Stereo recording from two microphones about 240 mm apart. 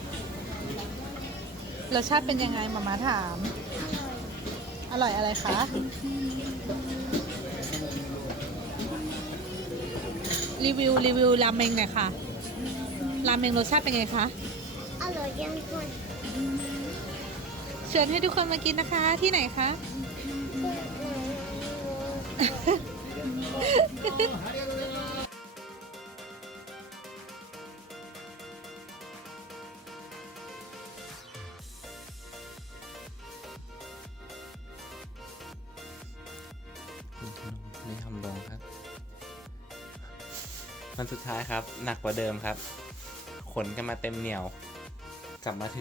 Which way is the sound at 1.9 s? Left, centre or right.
Centre.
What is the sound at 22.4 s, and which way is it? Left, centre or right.
Speech, right.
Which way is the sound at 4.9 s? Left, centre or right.
Centre.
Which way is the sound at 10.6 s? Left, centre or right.
Centre.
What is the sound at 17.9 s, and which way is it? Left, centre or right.
A woman's voice, right.